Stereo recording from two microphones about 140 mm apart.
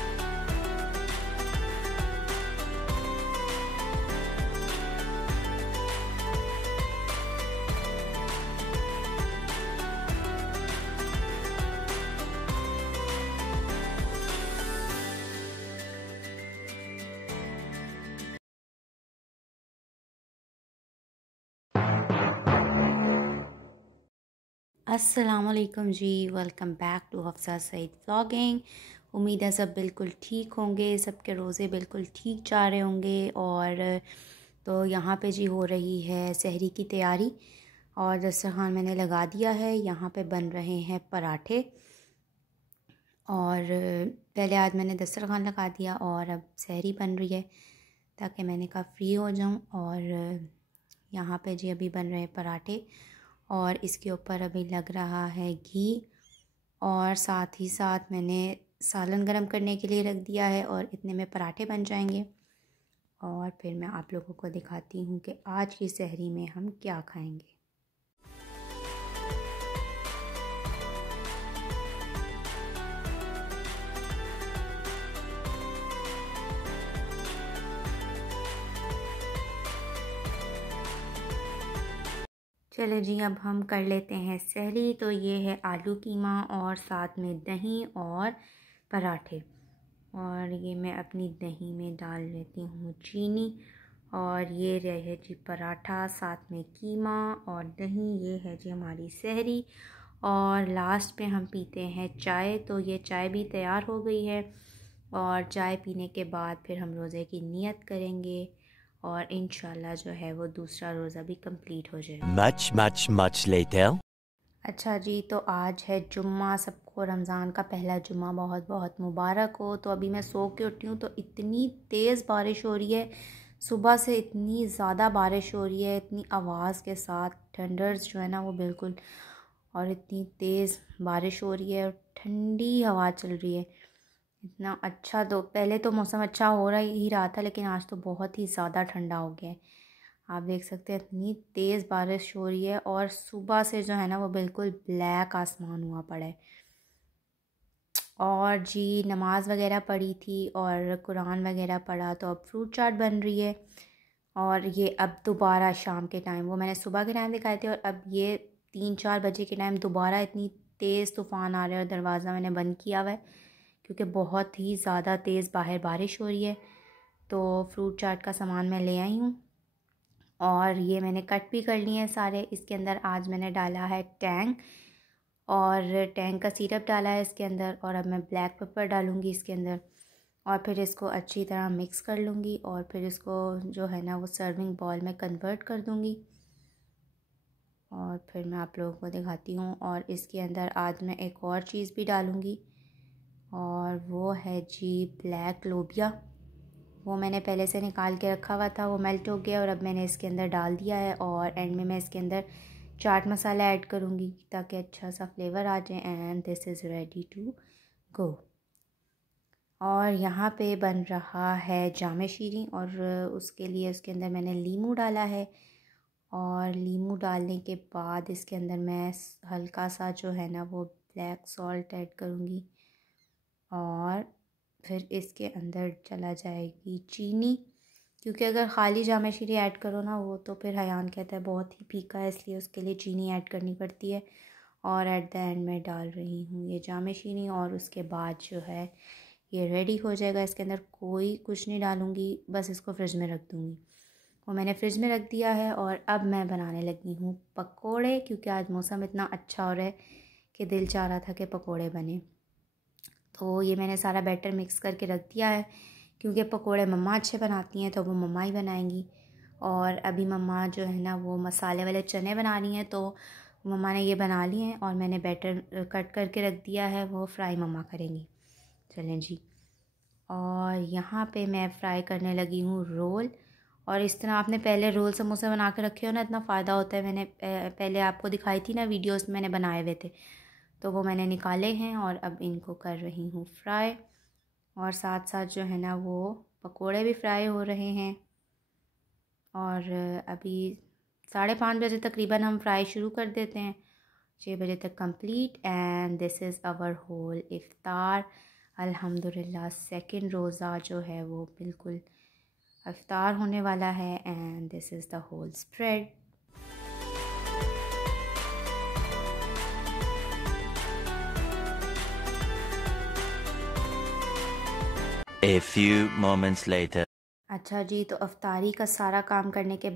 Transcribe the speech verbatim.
अस्सलामुअलैकुम जी, welcome back to Hafsa Saeed vlogging. उम्मीद है सब बिल्कुल ठीक होंगे, सबके रोज़े बिल्कुल ठीक जा रहे होंगे। और तो यहाँ पे जी हो रही है सहरी की तैयारी और दस्तरखान मैंने लगा दिया है। यहाँ पे बन रहे हैं पराठे और पहले आज मैंने दस्तरखान लगा दिया और अब सहरी बन रही है ताकि मैंने कहा फ्री हो जाऊँ। और यहाँ पे जी अभी बन रहे हैं पराठे और इसके ऊपर अभी लग रहा है घी और साथ ही साथ मैंने सालन गरम करने के लिए रख दिया है और इतने में पराठे बन जाएंगे। और फिर मैं आप लोगों को दिखाती हूँ कि आज की सहरी में हम क्या खाएंगे। चलो जी, अब हम कर लेते हैं सहरी। तो ये है आलू कीमा और साथ में दही और पराठे। और ये मैं अपनी दही में डाल लेती हूँ चीनी और ये रहे जी पराठा, साथ में कीमा और दही। ये है जी हमारी सहरी और लास्ट पे हम पीते हैं चाय। तो ये चाय भी तैयार हो गई है और चाय पीने के बाद फिर हम रोज़े की नियत करेंगे और इंशाल्लाह जो है वो दूसरा रोज़ा भी कंप्लीट हो जाएगा। Much, much, much later. अच्छा जी, तो आज है जुम्मा। सबको रमज़ान का पहला जुम्मा बहुत बहुत मुबारक हो। तो अभी मैं सो के उठी हूँ तो इतनी तेज़ बारिश हो रही है, सुबह से इतनी ज़्यादा बारिश हो रही है, इतनी आवाज़ के साथ, थंडर्स जो है ना वो बिल्कुल, और इतनी तेज़ बारिश हो रही है और ठंडी हवा चल रही है। इतना अच्छा, तो पहले तो मौसम अच्छा हो रहा ही रहा था लेकिन आज तो बहुत ही ज़्यादा ठंडा हो गया है। आप देख सकते हैं इतनी तेज़ बारिश हो रही है और सुबह से जो है ना वो बिल्कुल ब्लैक आसमान हुआ पड़ा है। और जी नमाज़ वगैरह पढ़ी थी और कुरान वगैरह पढ़ा, तो अब फ्रूट चाट बन रही है। और ये अब दोबारा शाम के टाइम, वो मैंने सुबह के टाइम दिखाए थे और अब ये तीन चार बजे के टाइम दोबारा इतनी तेज़ तूफ़ान आ रहा है और दरवाज़ा मैंने बंद किया हुआ है क्योंकि बहुत ही ज़्यादा तेज़ बाहर बारिश हो रही है। तो फ्रूट चाट का सामान मैं ले आई हूँ और ये मैंने कट भी कर लिए हैं सारे। इसके अंदर आज मैंने डाला है टैंग और टैंग का सिरप डाला है इसके अंदर। और अब मैं ब्लैक पेपर डालूँगी इसके अंदर और फिर इसको अच्छी तरह मिक्स कर लूँगी और फिर इसको जो है ना वो सर्विंग बॉल में कन्वर्ट कर दूँगी। और फिर मैं आप लोगों को दिखाती हूँ। और इसके अंदर आज मैं एक और चीज़ भी डालूँगी और वो है जी ब्लैक लोबिया। वो मैंने पहले से निकाल के रखा हुआ था, वो मेल्ट हो गया और अब मैंने इसके अंदर डाल दिया है। और एंड में मैं इसके अंदर चाट मसाला ऐड करूँगी ताकि अच्छा सा फ्लेवर आ जाए। And this is ready to go. और यहाँ पे बन रहा है जामे शीरी और उसके लिए उसके अंदर मैंने लीमू डाला है। और लीमू डालने के बाद इसके अंदर मैं हल्का सा जो है ना वो ब्लैक सॉल्ट ऐड करूँगी और फिर इसके अंदर चला जाएगी चीनी, क्योंकि अगर ख़ाली जामे शीरी ऐड करो ना वो तो फिर हयान कहता है बहुत ही फीका है, इसलिए उसके लिए चीनी ऐड करनी पड़ती है। और एट द एंड में डाल रही हूँ ये जामे शीरी और उसके बाद जो है ये रेडी हो जाएगा। इसके अंदर कोई कुछ नहीं डालूँगी, बस इसको फ्रिज में रख दूँगी। वो मैंने फ्रिज में रख दिया है। और अब मैं बनाने लगी हूँ पकोड़े, क्योंकि आज मौसम इतना अच्छा हो रहा है कि दिल चाह रहा था कि पकोड़े बने। तो ये मैंने सारा बैटर मिक्स करके रख दिया है, क्योंकि पकोड़े मम्मा अच्छे बनाती हैं तो वो मम्मा ही बनाएंगी। और अभी मम्मा जो है ना वो मसाले वाले चने बना रही हैं, तो मम्मा ने ये बना लिए हैं और मैंने बैटर कट करके रख दिया है, वो फ्राई मम्मा करेंगी। चलें जी। और यहाँ पे मैं फ्राई करने लगी हूँ रोल। और इस तरह आपने पहले रोल समोसे बना के रखे हो ना, इतना फ़ायदा होता है। मैंने पहले आपको दिखाई थी ना वीडियोस में मैंने बनाए हुए थे, तो वो मैंने निकाले हैं और अब इनको कर रही हूँ फ्राई। और साथ साथ जो है ना वो पकोड़े भी फ्राई हो रहे हैं। और अभी साढ़े पाँच बजे तकरीबन हम फ्राई शुरू कर देते हैं, छः बजे तक complete. And this is our whole इफ्तार। अल्हम्दुलिल्लाह सेकंड रोज़ा जो है वो बिल्कुल इफ्तार होने वाला है। And this is the whole spread. A few moments later. अच्छा जी, तो अफ्तारी का सारा काम करने के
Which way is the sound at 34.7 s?
25° right (ahead or behind).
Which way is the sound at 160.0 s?
20° right (ahead or behind).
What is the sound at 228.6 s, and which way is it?
Speech, 20° right (ahead or behind).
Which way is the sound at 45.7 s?
30° right (ahead or behind).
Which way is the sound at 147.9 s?
20° right (ahead or behind).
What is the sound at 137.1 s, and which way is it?
A woman's voice, 15° right (ahead or behind).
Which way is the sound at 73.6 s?
Centre (ahead or behind).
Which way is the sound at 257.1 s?
25° right (ahead or behind).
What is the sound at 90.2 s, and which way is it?
A woman's voice, 15° right (ahead or behind).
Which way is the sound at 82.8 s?
20° right (ahead or behind).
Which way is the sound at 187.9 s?
20° right (ahead or behind).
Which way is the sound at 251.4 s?
15° right (ahead or behind).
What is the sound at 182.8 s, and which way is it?
A woman's voice, 15° right (ahead or behind).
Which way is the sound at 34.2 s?
15° right (ahead or behind).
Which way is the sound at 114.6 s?
20° right (ahead or behind).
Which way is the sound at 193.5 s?
20° right (ahead or behind).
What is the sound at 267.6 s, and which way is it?
A woman's voice, 5° right (ahead or behind).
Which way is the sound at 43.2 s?
30° right (ahead or behind).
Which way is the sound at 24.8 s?
35° right (ahead or behind).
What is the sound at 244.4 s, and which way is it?
A woman's voice, 20° right (ahead or behind).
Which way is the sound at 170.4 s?
15° right (ahead or behind).